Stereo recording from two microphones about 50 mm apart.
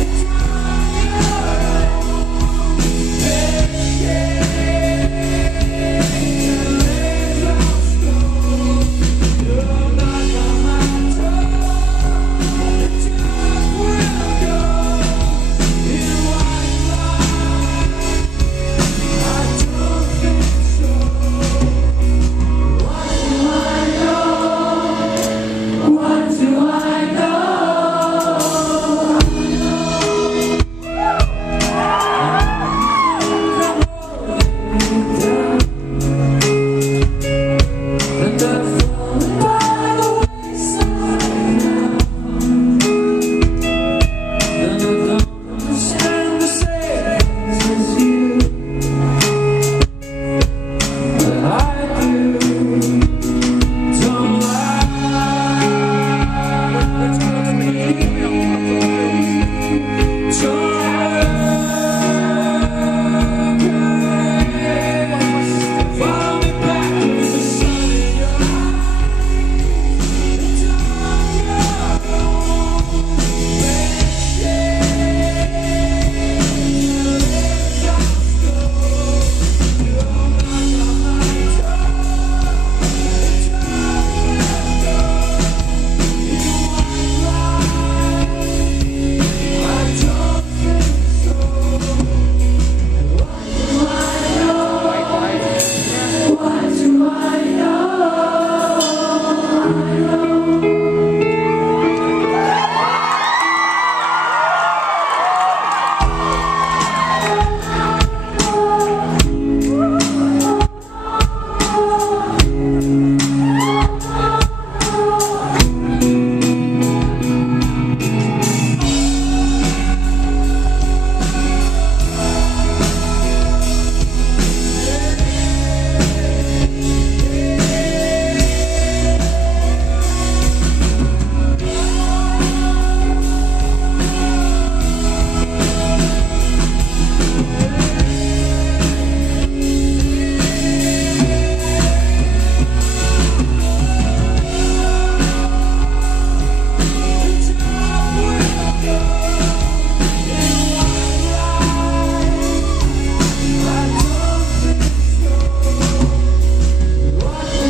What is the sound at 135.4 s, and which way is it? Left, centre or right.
Music, centre.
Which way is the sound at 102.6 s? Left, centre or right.
Left.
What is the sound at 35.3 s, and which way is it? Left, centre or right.
Music, centre.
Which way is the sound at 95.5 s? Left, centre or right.
Right.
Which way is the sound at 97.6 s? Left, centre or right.
Centre.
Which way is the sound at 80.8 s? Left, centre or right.
Centre.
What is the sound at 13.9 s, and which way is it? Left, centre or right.
Music, centre.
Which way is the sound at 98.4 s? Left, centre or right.
Right.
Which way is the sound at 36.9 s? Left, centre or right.
Centre.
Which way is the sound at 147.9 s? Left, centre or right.
Centre.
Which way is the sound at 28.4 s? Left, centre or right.
Centre.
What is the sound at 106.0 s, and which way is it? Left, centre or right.
Music, centre.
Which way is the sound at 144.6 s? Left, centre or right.
Centre.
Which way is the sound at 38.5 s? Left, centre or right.
Left.